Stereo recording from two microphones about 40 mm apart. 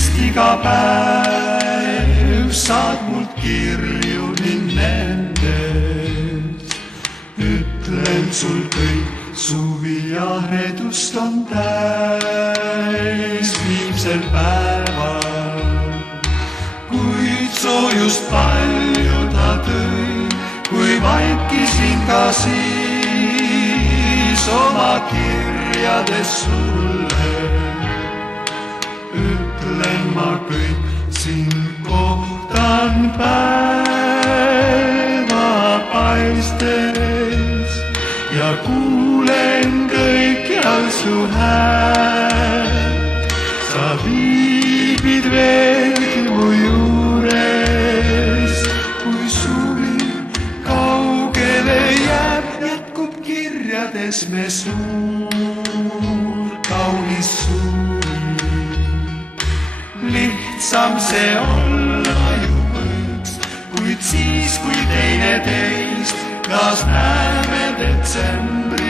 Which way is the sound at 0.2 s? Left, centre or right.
Left.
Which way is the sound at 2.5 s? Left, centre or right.
Centre.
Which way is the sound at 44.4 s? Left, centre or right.
Left.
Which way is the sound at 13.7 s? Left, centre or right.
Centre.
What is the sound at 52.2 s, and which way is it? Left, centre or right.
Music, left.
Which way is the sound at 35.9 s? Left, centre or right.
Left.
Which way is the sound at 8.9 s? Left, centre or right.
Left.